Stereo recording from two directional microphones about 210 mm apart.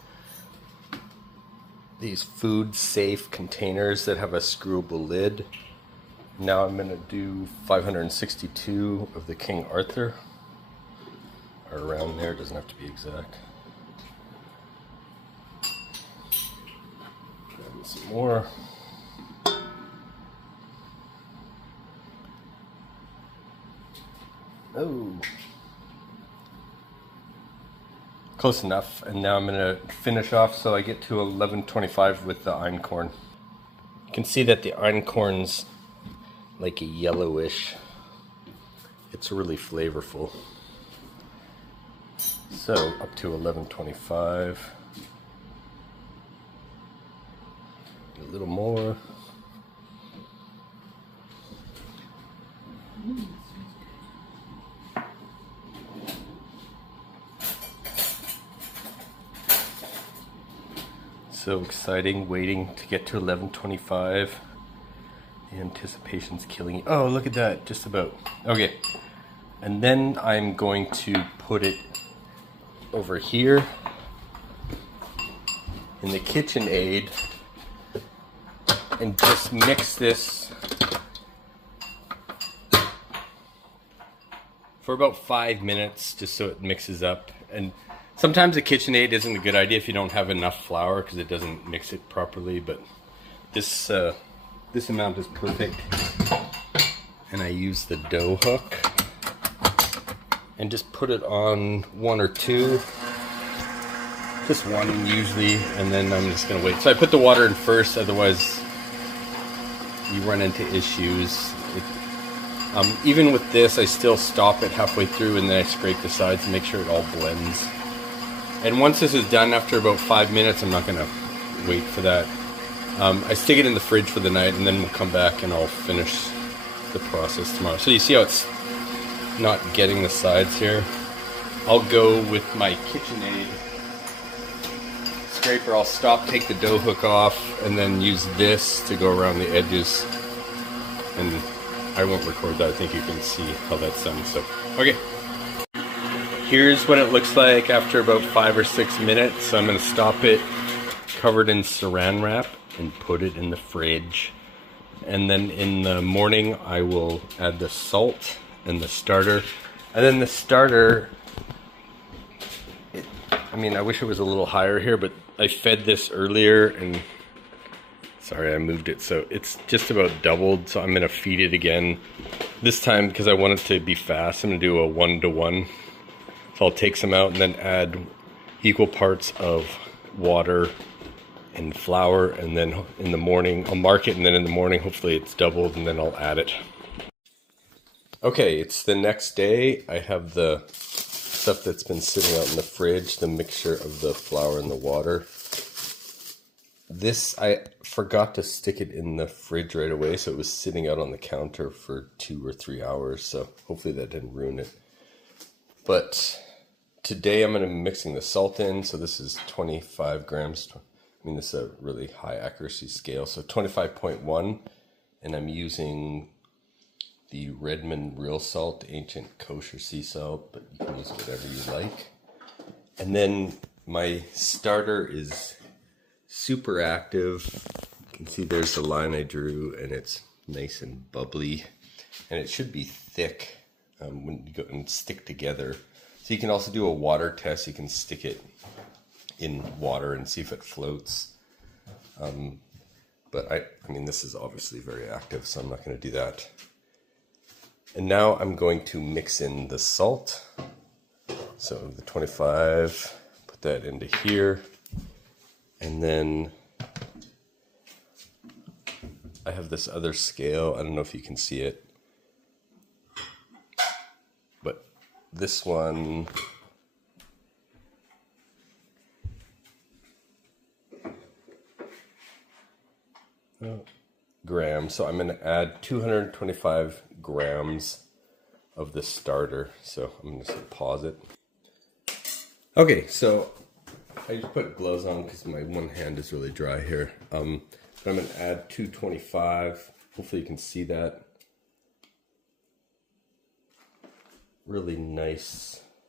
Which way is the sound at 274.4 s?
Centre (ahead or behind).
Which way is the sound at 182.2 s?
Centre (ahead or behind).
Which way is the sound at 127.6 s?
5° right (ahead or behind).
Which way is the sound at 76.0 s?
10° right (ahead or behind).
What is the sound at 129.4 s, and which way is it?
Speech, 10° right (ahead or behind).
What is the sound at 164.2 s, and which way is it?
Speech, 20° left (ahead or behind).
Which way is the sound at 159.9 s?
Centre (ahead or behind).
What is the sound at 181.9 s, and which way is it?
Speech, 10° left (ahead or behind).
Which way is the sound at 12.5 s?
5° right (ahead or behind).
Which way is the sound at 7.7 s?
Centre (ahead or behind).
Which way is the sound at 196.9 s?
10° left (ahead or behind).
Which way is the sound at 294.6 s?
45° left (ahead or behind).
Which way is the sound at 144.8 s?
Centre (ahead or behind).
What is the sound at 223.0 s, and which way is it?
Speech, 5° left (ahead or behind).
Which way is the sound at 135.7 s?
5° right (ahead or behind).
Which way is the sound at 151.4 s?
10° right (ahead or behind).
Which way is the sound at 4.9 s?
10° right (ahead or behind).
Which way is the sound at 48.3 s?
Centre (ahead or behind).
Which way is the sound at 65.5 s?
10° right (ahead or behind).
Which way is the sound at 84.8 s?
10° right (ahead or behind).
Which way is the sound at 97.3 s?
10° right (ahead or behind).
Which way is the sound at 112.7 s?
10° right (ahead or behind).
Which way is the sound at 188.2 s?
5° left (ahead or behind).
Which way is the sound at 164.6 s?
5° right (ahead or behind).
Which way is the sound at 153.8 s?
10° right (ahead or behind).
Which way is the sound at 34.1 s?
Centre (ahead or behind).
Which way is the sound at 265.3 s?
10° right (ahead or behind).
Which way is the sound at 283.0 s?
55° left (ahead or behind).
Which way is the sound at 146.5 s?
10° right (ahead or behind).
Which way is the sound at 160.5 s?
10° left (ahead or behind).